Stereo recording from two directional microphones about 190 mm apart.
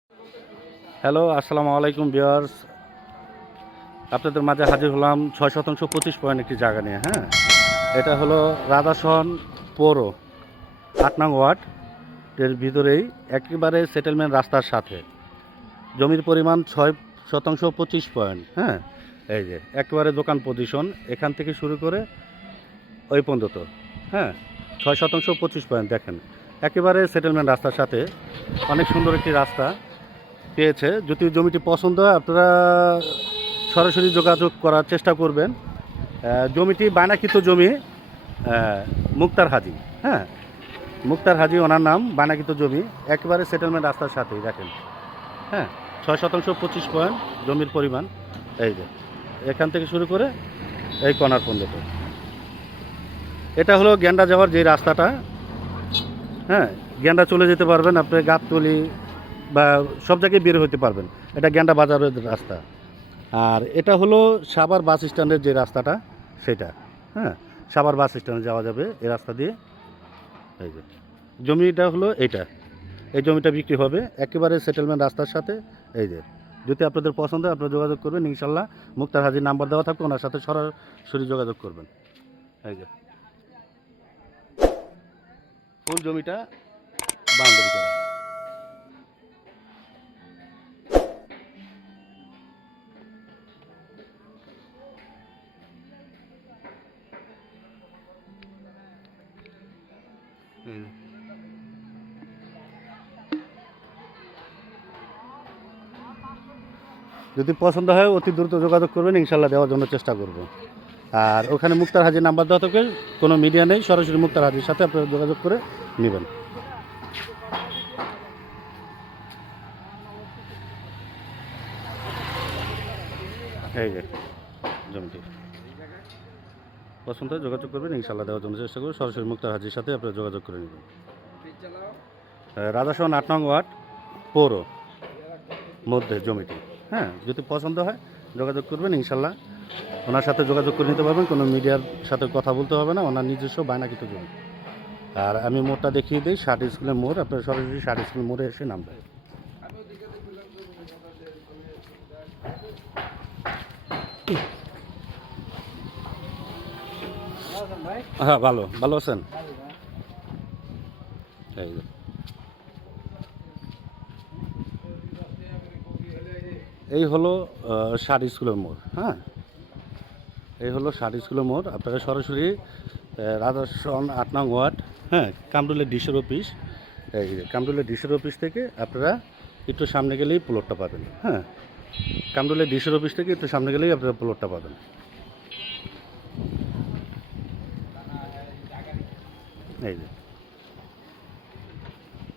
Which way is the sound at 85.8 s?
Centre (ahead or behind).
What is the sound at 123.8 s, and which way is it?
Speech, 10° left (ahead or behind).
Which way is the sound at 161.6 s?
30° right (ahead or behind).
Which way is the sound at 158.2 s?
25° right (ahead or behind).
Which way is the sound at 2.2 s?
15° right (ahead or behind).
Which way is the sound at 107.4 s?
20° right (ahead or behind).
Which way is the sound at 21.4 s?
10° right (ahead or behind).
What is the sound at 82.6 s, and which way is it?
Speech, 10° right (ahead or behind).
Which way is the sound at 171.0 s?
25° right (ahead or behind).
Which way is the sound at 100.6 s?
5° right (ahead or behind).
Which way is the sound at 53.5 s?
Centre (ahead or behind).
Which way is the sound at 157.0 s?
30° right (ahead or behind).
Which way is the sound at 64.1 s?
35° right (ahead or behind).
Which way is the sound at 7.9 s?
20° right (ahead or behind).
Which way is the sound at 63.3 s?
35° right (ahead or behind).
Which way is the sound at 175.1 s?
40° right (ahead or behind).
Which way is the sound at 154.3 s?
35° right (ahead or behind).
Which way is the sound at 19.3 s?
10° right (ahead or behind).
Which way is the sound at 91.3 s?
60° left (ahead or behind).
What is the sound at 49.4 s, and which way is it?
Speech, 10° right (ahead or behind).